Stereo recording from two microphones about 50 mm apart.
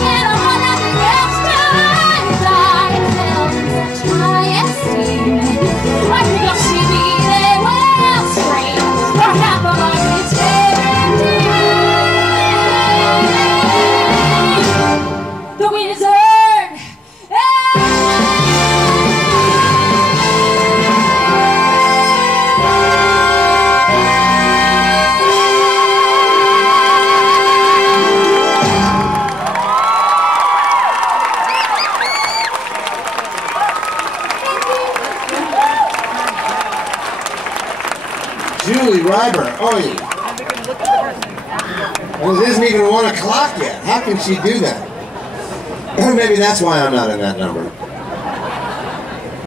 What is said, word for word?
Julie Ryber, oi. Well, it isn't even one o'clock yet. How can she do that? Maybe that's why I'm not in that number.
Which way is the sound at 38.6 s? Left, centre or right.
Centre.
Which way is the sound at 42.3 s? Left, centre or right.
Centre.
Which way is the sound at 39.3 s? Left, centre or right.
Centre.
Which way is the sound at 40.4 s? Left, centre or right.
Centre.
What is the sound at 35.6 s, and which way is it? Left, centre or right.
Applause, centre.